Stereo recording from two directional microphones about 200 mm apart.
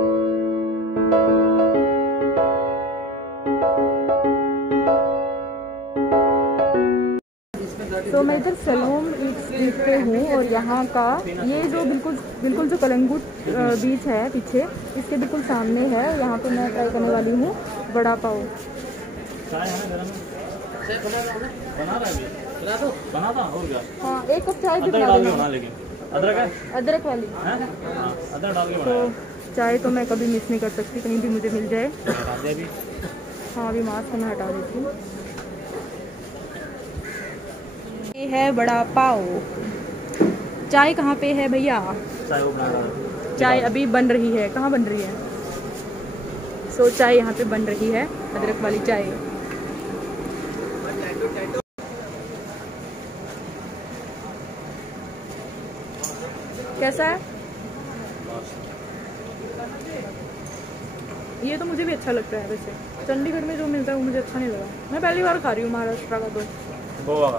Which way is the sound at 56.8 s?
15° left (ahead or behind).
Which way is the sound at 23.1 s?
35° right (ahead or behind).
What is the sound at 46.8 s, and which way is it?
Speech, 10° right (ahead or behind).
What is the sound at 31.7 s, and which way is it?
Speech, 5° left (ahead or behind).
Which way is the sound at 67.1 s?
10° right (ahead or behind).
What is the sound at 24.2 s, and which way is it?
Speech, 15° left (ahead or behind).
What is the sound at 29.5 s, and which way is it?
Speech, 5° left (ahead or behind).